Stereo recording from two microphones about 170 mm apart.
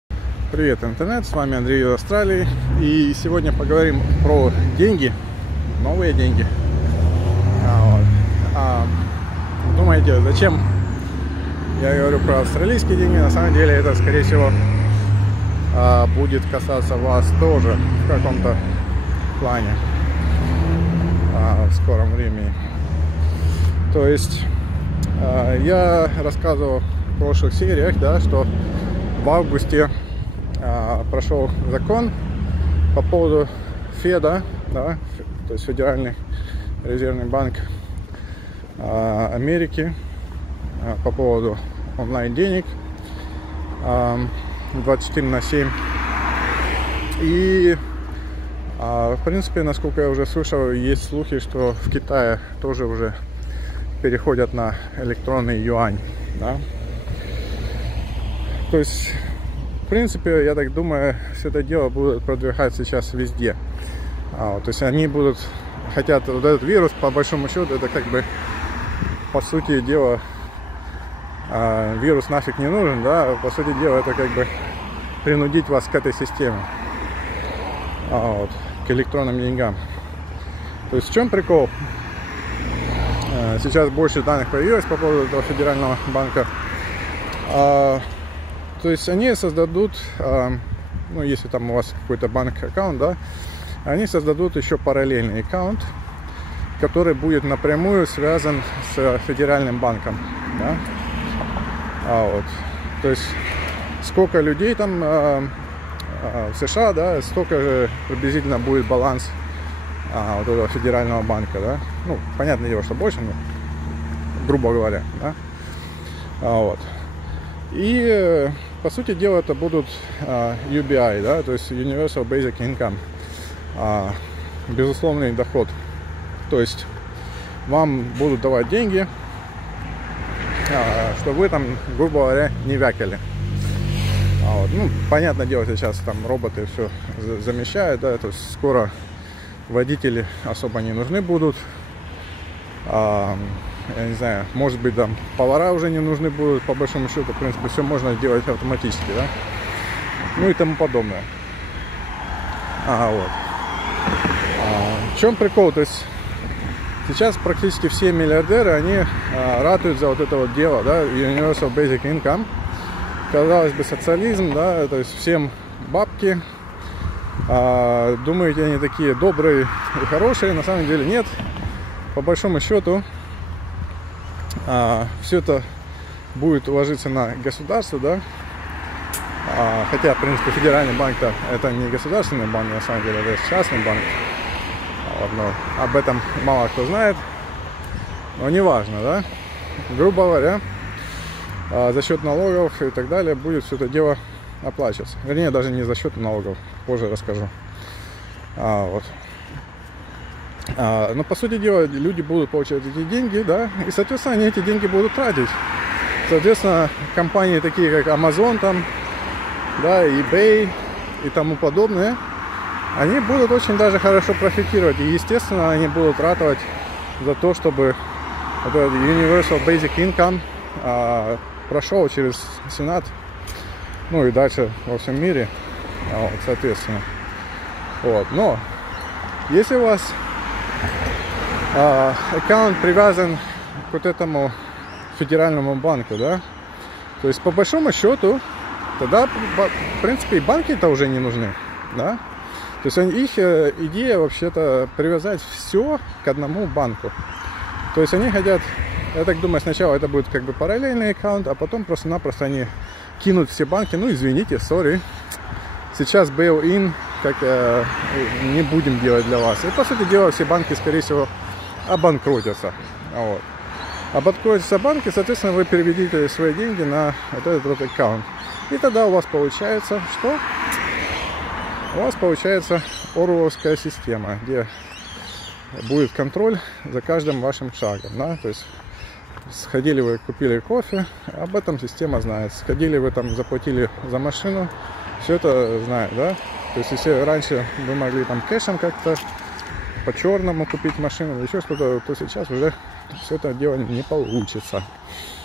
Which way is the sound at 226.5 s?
20° right (ahead or behind).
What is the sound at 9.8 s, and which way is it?
Speech, 30° right (ahead or behind).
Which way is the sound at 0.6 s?
25° right (ahead or behind).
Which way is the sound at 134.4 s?
25° right (ahead or behind).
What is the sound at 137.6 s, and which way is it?
Speech, 25° right (ahead or behind).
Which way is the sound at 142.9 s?
25° right (ahead or behind).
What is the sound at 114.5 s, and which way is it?
Speech, 20° right (ahead or behind).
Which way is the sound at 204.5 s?
25° right (ahead or behind).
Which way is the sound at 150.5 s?
20° right (ahead or behind).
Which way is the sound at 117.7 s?
30° right (ahead or behind).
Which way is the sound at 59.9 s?
30° right (ahead or behind).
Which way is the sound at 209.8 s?
25° right (ahead or behind).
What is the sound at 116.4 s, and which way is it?
Speech, 30° right (ahead or behind).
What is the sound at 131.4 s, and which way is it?
Speech, 10° right (ahead or behind).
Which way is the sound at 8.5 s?
25° right (ahead or behind).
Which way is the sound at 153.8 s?
30° right (ahead or behind).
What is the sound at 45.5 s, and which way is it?
Speech, 30° right (ahead or behind).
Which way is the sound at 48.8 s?
30° right (ahead or behind).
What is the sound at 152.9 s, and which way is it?
Speech, 15° right (ahead or behind).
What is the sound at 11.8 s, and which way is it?
Speech, 20° right (ahead or behind).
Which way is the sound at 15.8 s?
30° right (ahead or behind).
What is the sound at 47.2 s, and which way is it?
Speech, 25° right (ahead or behind).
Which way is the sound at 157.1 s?
30° right (ahead or behind).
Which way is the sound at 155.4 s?
20° right (ahead or behind).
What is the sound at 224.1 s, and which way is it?
Speech, 20° right (ahead or behind).